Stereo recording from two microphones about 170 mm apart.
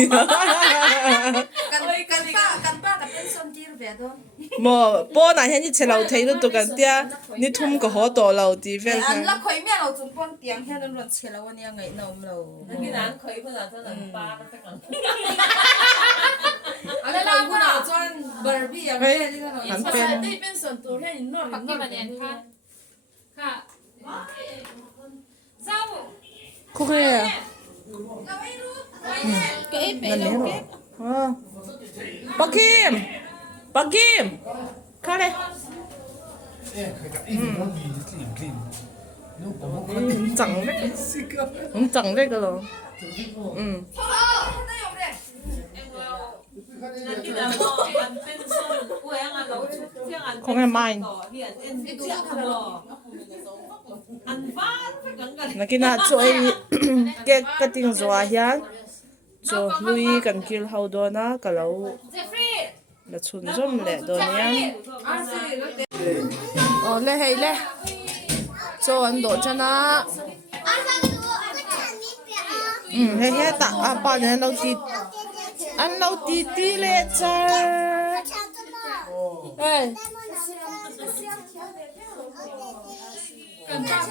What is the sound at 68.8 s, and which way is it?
A woman's voice, 15° right (ahead or behind).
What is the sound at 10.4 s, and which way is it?
A woman's voice, 50° left (ahead or behind).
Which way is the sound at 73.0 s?
15° right (ahead or behind).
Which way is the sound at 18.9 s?
20° right (ahead or behind).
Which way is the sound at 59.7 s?
10° right (ahead or behind).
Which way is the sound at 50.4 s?
10° right (ahead or behind).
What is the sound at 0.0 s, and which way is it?
Snicker, 5° right (ahead or behind).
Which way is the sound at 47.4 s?
65° right (ahead or behind).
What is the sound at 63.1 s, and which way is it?
Speech, 5° right (ahead or behind).